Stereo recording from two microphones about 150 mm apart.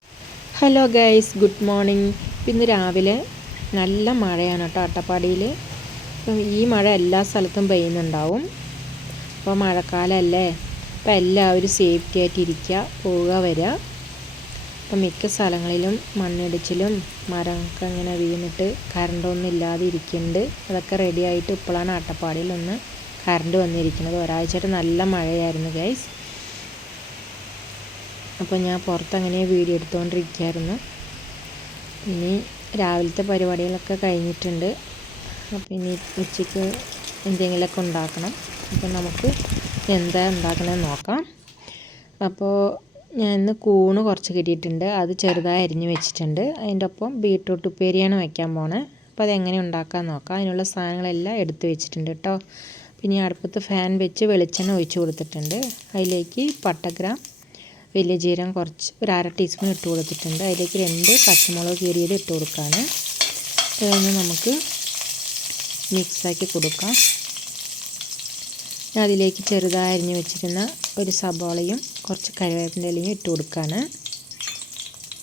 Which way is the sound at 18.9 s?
20° left (ahead or behind).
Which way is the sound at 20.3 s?
20° left (ahead or behind).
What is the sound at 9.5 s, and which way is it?
Speech, 20° left (ahead or behind).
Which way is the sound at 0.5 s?
20° left (ahead or behind).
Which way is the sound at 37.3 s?
20° left (ahead or behind).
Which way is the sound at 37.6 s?
25° left (ahead or behind).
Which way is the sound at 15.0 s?
20° left (ahead or behind).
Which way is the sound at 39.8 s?
20° left (ahead or behind).